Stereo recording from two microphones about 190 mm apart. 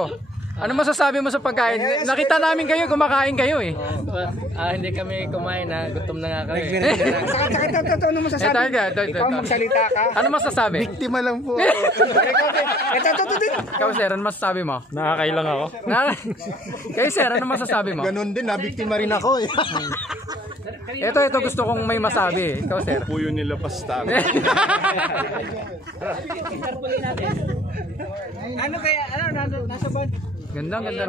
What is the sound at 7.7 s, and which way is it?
Speech, 55° left (ahead or behind).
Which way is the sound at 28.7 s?
30° left (ahead or behind).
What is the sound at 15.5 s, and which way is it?
A man's voice, 10° left (ahead or behind).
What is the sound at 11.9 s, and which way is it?
Speech, 65° right (ahead or behind).